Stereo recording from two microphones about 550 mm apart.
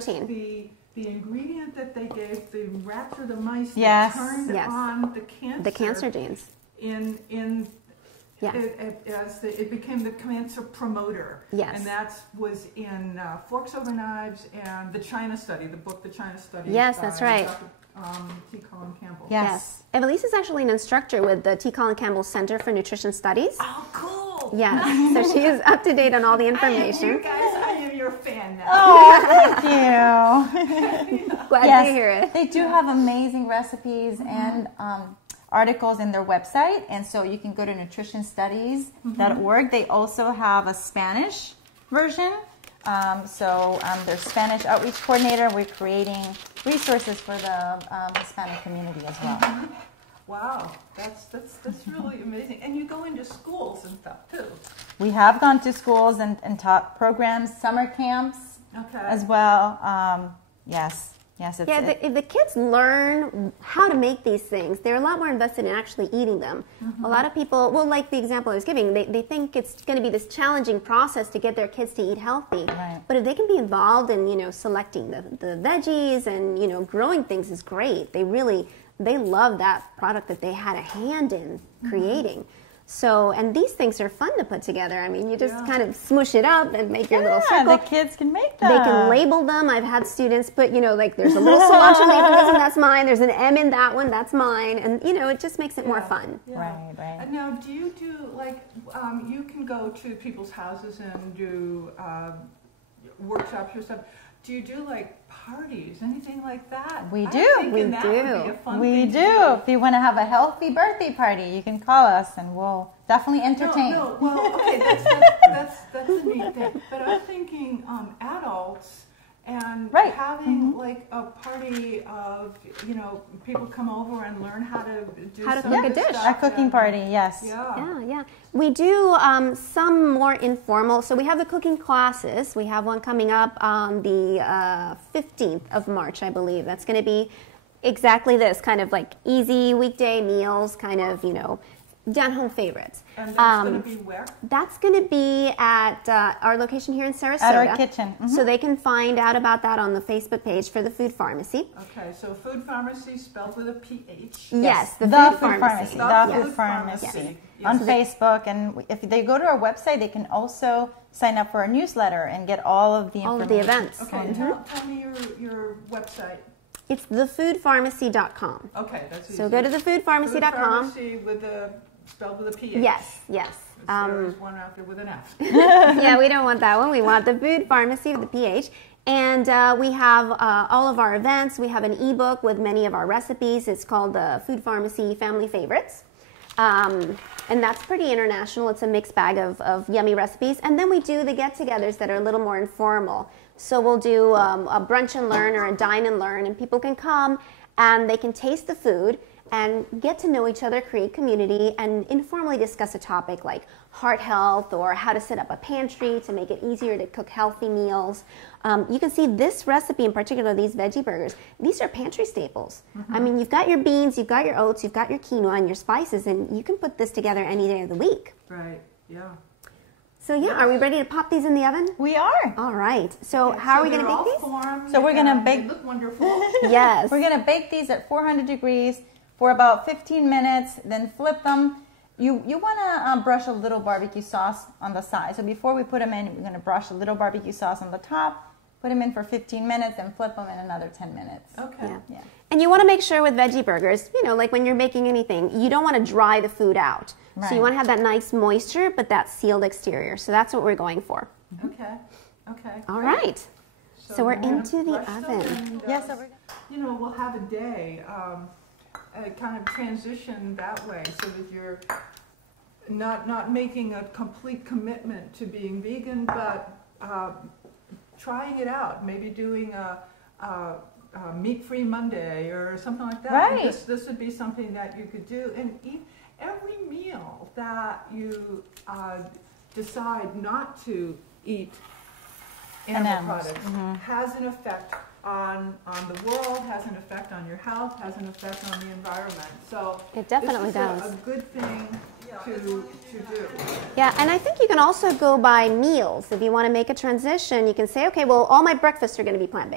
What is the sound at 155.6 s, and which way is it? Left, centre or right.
A woman's voice, left.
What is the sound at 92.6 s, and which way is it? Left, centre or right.
A woman's voice, right.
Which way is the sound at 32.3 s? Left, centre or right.
Left.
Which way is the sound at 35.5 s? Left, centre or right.
Left.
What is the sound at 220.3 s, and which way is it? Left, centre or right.
Speech, right.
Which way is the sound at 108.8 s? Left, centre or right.
Left.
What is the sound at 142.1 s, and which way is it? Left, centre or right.
A woman's voice, right.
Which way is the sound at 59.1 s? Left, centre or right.
Left.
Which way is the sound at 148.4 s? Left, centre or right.
Right.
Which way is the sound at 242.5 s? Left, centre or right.
Right.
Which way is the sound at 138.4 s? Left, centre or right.
Right.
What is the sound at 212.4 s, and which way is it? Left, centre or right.
A woman's voice, right.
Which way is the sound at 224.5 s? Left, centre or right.
Left.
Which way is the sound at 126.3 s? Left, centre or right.
Left.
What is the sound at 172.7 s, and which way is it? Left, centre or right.
A woman's voice, right.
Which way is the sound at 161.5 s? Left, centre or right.
Left.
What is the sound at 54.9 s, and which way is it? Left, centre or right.
Speech, left.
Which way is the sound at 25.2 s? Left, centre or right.
Right.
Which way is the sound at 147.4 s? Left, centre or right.
Left.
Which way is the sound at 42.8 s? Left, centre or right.
Left.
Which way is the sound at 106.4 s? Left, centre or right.
Left.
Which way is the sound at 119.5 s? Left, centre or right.
Left.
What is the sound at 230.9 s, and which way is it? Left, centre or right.
A woman's voice, left.